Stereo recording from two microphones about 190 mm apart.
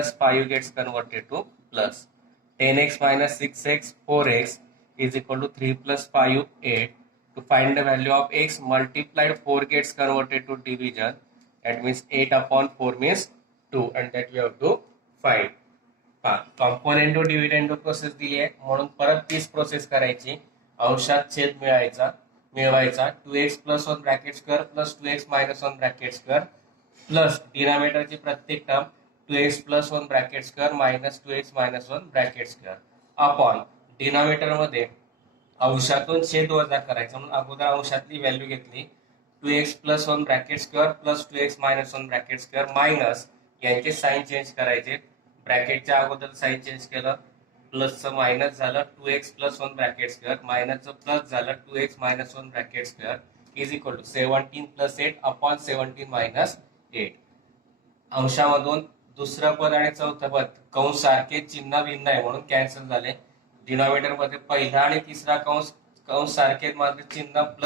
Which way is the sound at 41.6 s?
55° right (ahead or behind).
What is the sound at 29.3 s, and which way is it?
Speech, 45° right (ahead or behind).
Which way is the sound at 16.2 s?
50° right (ahead or behind).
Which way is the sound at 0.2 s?
45° right (ahead or behind).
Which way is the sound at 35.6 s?
40° right (ahead or behind).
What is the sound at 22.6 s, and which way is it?
Speech, 50° right (ahead or behind).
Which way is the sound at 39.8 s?
40° right (ahead or behind).